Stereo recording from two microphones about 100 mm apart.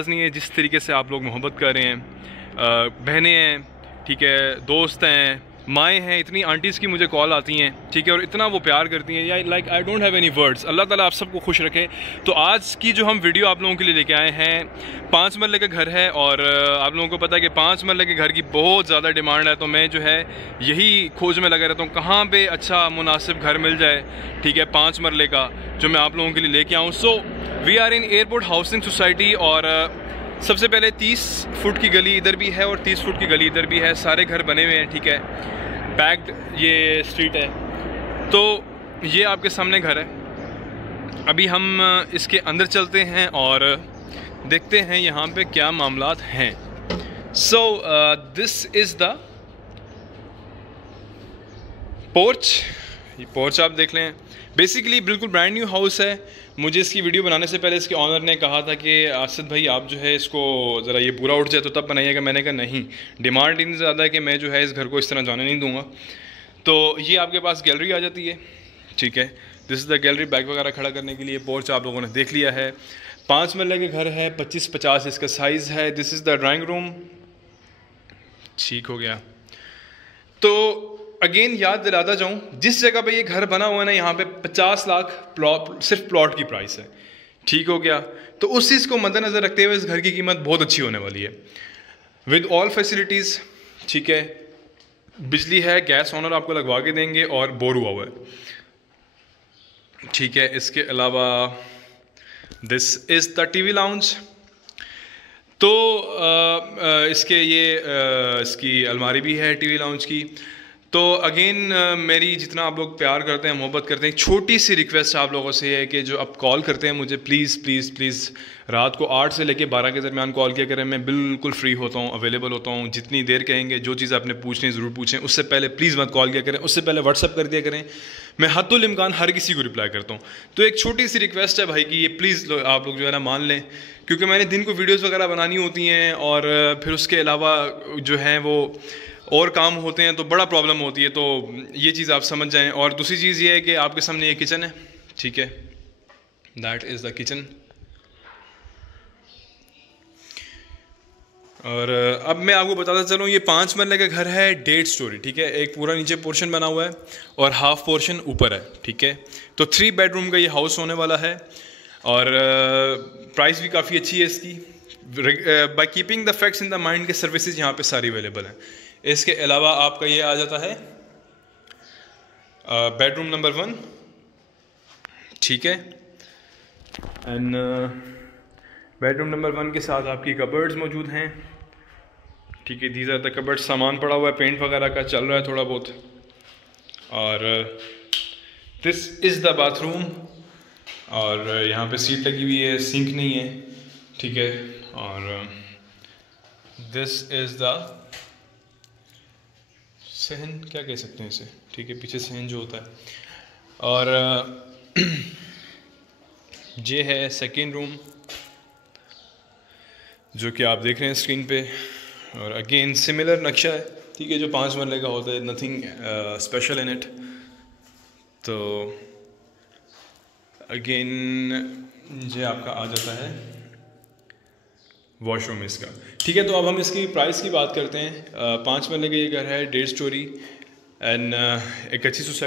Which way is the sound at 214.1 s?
70° right (ahead or behind).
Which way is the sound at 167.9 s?
30° right (ahead or behind).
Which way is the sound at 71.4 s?
30° right (ahead or behind).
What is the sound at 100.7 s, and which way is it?
Speech, 25° right (ahead or behind).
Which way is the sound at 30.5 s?
60° right (ahead or behind).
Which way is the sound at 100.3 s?
40° right (ahead or behind).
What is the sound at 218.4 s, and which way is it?
A man's voice, 25° right (ahead or behind).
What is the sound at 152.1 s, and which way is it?
A man's voice, 25° right (ahead or behind).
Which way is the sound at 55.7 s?
60° right (ahead or behind).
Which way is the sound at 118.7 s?
80° right.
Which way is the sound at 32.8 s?
75° right (ahead or behind).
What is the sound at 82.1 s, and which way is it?
A man's voice, 40° right (ahead or behind).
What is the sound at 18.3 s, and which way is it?
A man's voice, 45° right (ahead or behind).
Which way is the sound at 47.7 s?
45° right (ahead or behind).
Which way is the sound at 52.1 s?
50° right (ahead or behind).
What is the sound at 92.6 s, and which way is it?
A man's voice, 50° right (ahead or behind).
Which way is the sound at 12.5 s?
90° right.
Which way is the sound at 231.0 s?
50° right (ahead or behind).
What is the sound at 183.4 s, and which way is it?
A man's voice, 45° right (ahead or behind).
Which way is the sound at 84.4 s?
75° right (ahead or behind).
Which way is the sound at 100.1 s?
55° right (ahead or behind).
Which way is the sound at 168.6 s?
50° right (ahead or behind).